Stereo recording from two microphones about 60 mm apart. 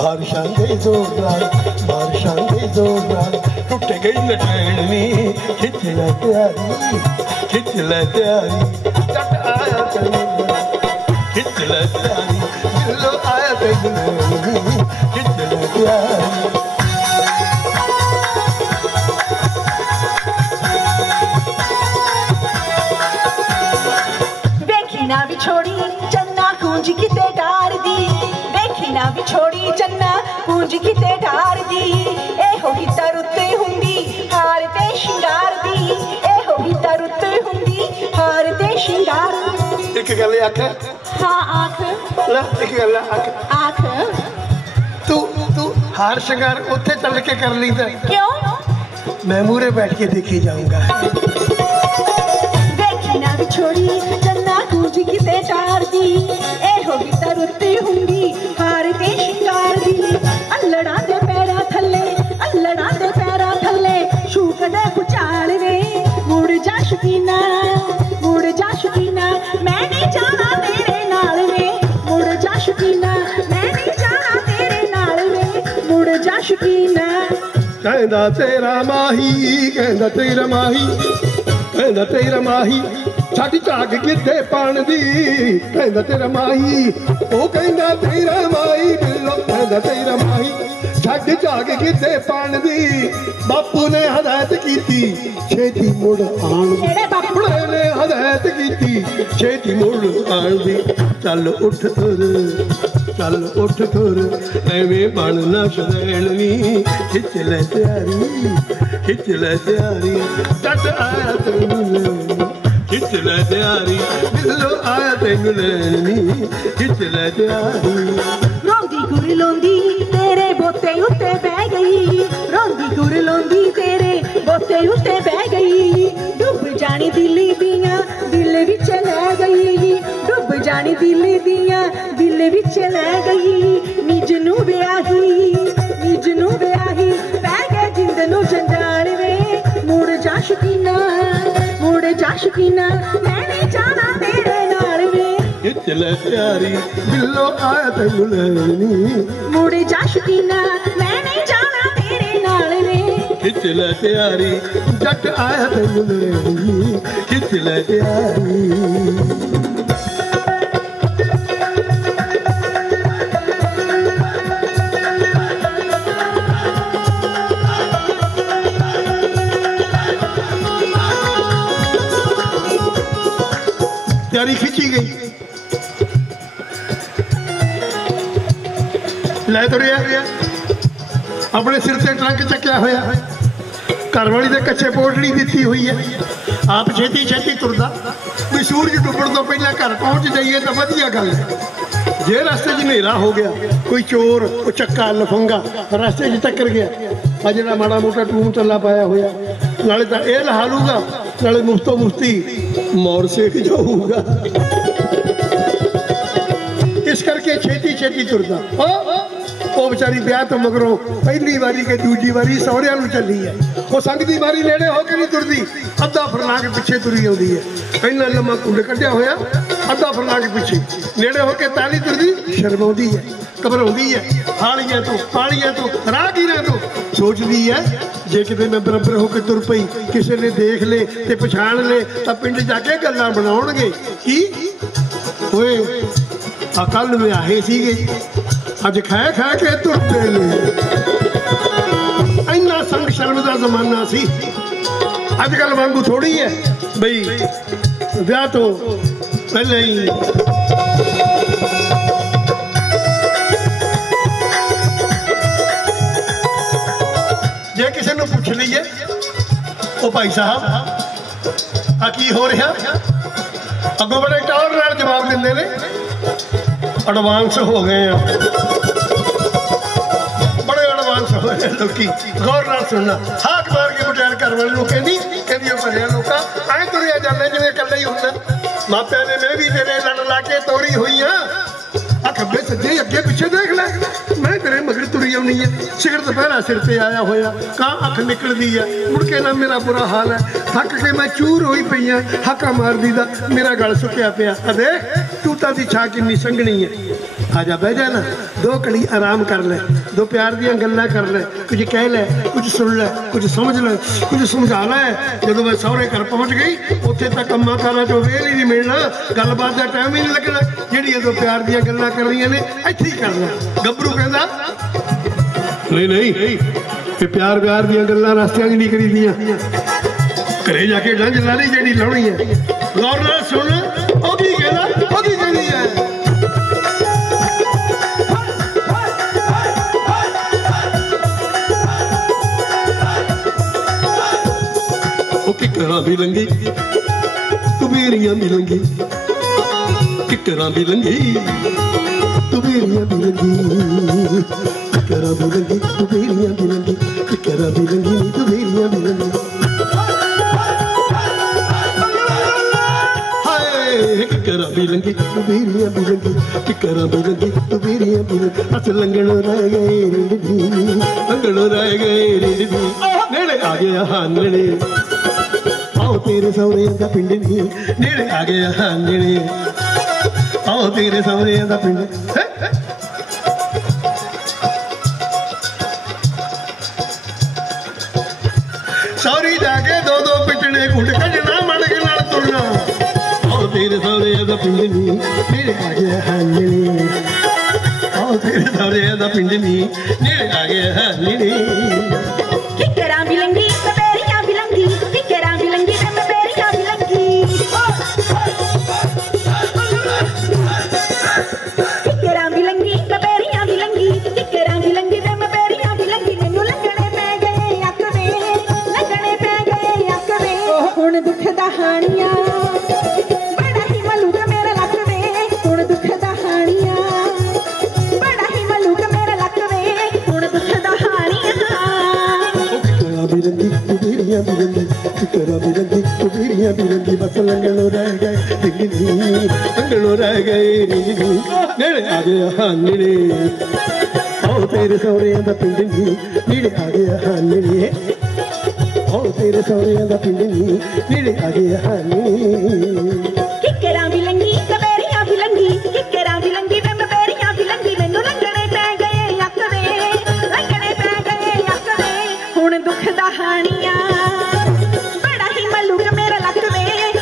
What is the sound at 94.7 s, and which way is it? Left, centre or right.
Music, left.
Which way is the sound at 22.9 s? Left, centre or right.
Centre.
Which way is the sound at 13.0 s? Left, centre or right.
Centre.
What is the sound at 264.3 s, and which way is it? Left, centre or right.
A man's voice, centre.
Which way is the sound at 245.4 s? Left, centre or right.
Centre.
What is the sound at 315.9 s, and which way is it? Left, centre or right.
A man's voice, centre.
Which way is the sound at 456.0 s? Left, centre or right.
Centre.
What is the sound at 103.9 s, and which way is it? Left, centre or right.
Music, centre.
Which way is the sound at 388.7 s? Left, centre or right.
Centre.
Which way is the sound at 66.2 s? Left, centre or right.
Centre.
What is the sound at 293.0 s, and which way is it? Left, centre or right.
Speech, centre.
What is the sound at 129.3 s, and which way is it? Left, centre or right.
Music, centre.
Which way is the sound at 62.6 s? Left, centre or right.
Centre.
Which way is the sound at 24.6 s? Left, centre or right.
Centre.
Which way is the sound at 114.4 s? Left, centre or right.
Centre.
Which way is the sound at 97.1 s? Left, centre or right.
Centre.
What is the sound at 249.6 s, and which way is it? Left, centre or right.
Tabla, centre.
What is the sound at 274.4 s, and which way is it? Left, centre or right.
Speech, centre.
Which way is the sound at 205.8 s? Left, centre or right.
Centre.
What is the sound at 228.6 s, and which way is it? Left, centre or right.
A man's voice, centre.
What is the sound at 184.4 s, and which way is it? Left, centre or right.
A man's voice, centre.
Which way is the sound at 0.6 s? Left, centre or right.
Centre.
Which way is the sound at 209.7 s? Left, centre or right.
Centre.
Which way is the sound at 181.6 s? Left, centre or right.
Centre.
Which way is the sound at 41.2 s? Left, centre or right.
Centre.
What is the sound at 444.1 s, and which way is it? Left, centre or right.
Music, centre.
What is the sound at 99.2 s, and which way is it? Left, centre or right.
Speech, centre.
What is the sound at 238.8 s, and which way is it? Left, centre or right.
A man's voice, centre.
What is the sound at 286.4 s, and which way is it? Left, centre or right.
Speech, centre.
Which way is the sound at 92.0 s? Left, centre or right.
Centre.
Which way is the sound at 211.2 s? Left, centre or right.
Centre.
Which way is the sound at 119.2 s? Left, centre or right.
Centre.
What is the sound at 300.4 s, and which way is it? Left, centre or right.
A man's voice, centre.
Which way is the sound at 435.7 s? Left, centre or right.
Centre.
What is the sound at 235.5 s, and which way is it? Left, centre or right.
A man's voice, centre.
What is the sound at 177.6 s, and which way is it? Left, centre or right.
Music, centre.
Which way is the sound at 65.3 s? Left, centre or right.
Right.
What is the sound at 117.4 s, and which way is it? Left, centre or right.
Music, centre.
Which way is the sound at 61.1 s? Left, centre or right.
Centre.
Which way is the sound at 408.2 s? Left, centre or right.
Centre.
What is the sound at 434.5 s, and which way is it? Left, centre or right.
Carnatic music, centre.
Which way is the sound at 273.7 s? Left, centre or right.
Centre.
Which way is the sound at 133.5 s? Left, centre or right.
Right.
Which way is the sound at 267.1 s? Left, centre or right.
Centre.